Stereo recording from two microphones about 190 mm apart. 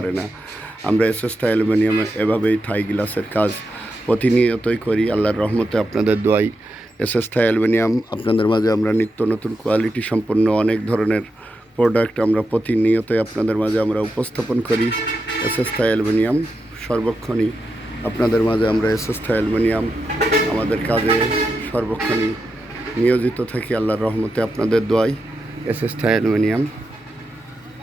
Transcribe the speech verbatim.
পারে না। আমরা এসএসটা অ্যালুমিনিয়াম এভাবেই থাই গ্লাসের কাজ প্রতিনিয়তই করি। আল্লাহর রহমতে আপনাদের দোয়াই এসএসটা অ্যালুমিনিয়াম আপনাদের মাঝে আমরা নিত্য নতুন কোয়ালিটি সম্পন্ন অনেক ধরনের প্রোডাক্ট আমরা প্রতিনিয়তই আপনাদের মাঝে আমরা উপস্থাপন করি। এসএসটা অ্যালুমিনিয়াম সর্বক্ষণই আপনাদের মাঝে আমরা এসএসটা অ্যালুমিনিয়াম আমাদের কাজে সর্বক্ষণই নিয়োজিত থাকি। আল্লাহর রহমতে আপনাদের দোয়াই এসএসটা অ্যালুমিনিয়াম।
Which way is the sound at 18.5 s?
25° left (ahead or behind).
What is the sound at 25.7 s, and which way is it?
Speech, 10° right (ahead or behind).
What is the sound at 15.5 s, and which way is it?
Speech, 5° left (ahead or behind).